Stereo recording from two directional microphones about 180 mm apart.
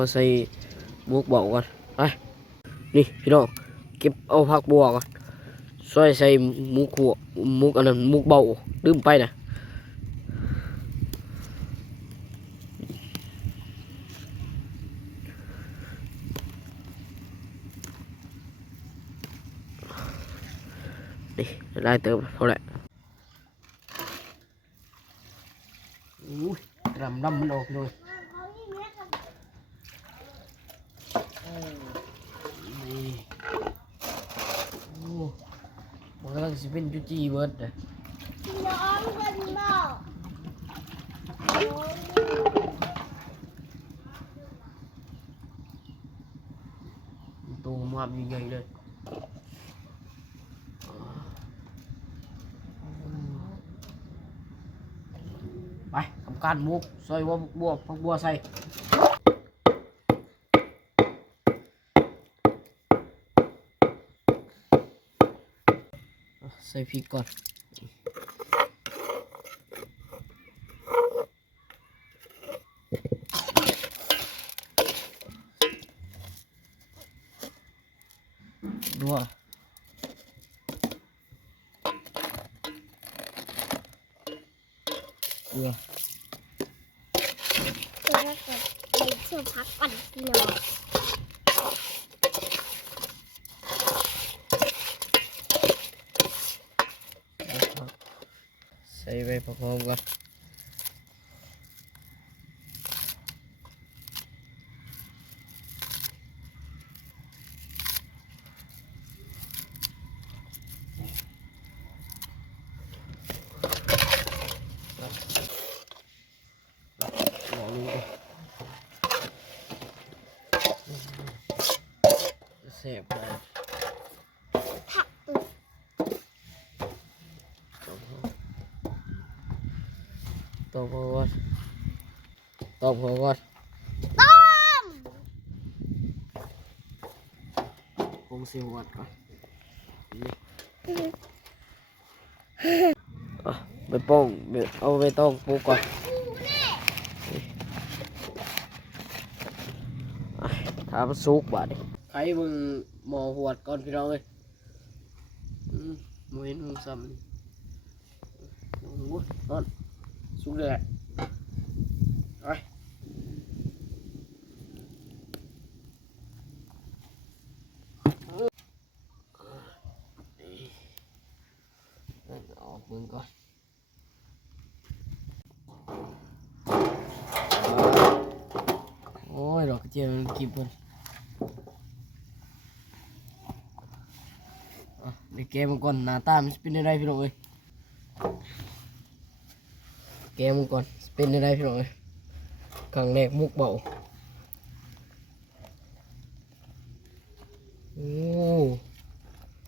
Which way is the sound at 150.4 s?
Centre (ahead or behind).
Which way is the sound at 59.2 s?
5° right (ahead or behind).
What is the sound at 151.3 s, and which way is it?
Speech, centre (ahead or behind).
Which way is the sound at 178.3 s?
5° right (ahead or behind).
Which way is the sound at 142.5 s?
60° right (ahead or behind).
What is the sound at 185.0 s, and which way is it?
Speech, 50° right (ahead or behind).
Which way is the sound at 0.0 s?
10° right (ahead or behind).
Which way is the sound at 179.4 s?
50° right (ahead or behind).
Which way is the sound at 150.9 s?
15° right (ahead or behind).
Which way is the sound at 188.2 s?
15° right (ahead or behind).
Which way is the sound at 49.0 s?
5° right (ahead or behind).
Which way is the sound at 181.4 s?
Centre (ahead or behind).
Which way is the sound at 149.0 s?
30° right (ahead or behind).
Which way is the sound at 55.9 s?
5° right (ahead or behind).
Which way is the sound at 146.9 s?
15° right (ahead or behind).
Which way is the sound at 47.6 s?
10° right (ahead or behind).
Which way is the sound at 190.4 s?
35° right (ahead or behind).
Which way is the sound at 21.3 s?
10° right (ahead or behind).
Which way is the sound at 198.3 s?
45° right (ahead or behind).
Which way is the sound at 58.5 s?
25° right (ahead or behind).